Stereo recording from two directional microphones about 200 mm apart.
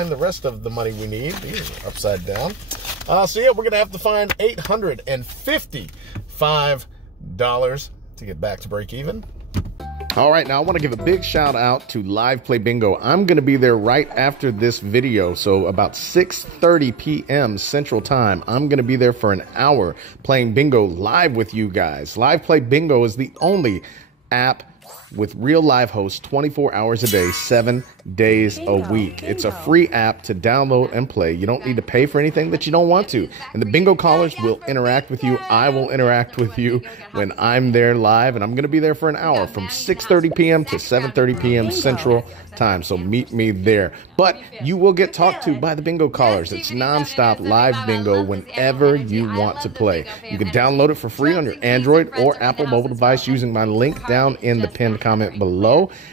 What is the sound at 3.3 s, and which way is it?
Speech, 35° right (ahead or behind).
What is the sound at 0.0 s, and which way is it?
Speech, 25° right (ahead or behind).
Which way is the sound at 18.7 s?
40° right (ahead or behind).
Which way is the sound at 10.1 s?
40° right (ahead or behind).